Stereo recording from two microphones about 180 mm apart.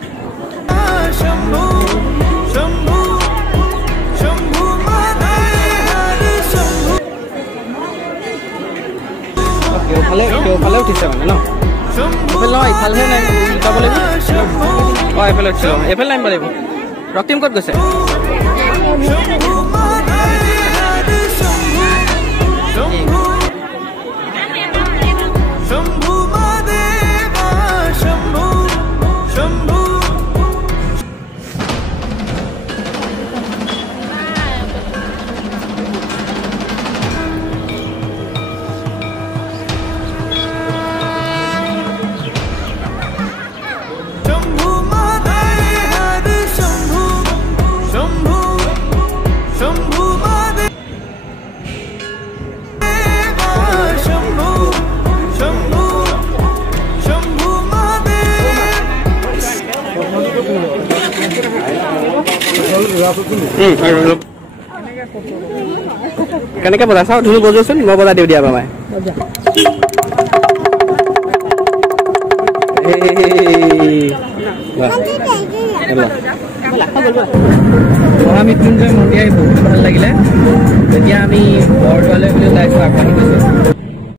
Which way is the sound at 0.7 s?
Centre (ahead or behind).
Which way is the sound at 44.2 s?
Centre (ahead or behind).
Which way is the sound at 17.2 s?
20° left (ahead or behind).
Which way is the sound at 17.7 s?
Centre (ahead or behind).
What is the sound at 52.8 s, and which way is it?
Music, centre (ahead or behind).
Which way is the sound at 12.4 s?
20° left (ahead or behind).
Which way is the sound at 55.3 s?
Centre (ahead or behind).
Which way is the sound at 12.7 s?
Centre (ahead or behind).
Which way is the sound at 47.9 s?
Centre (ahead or behind).